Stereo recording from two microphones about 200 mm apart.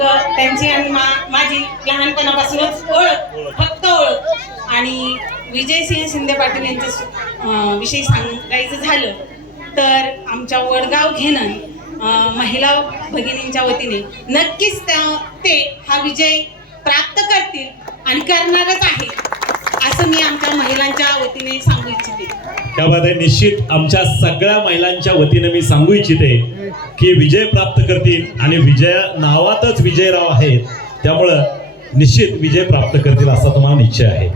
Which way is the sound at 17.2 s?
45° left (ahead or behind).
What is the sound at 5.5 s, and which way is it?
A man's voice, 40° left (ahead or behind).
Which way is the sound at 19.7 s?
45° left (ahead or behind).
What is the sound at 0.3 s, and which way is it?
A man's voice, 35° left (ahead or behind).